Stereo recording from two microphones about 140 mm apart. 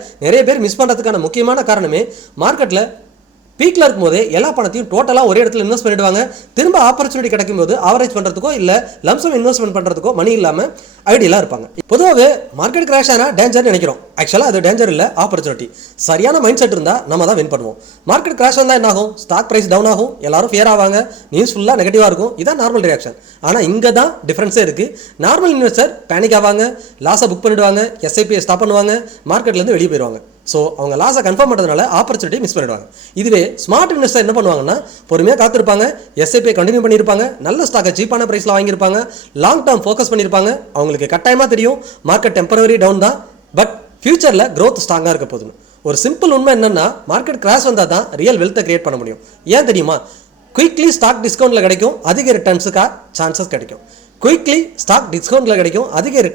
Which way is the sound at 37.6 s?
40° right (ahead or behind).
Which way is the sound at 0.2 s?
40° right (ahead or behind).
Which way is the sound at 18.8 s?
40° right (ahead or behind).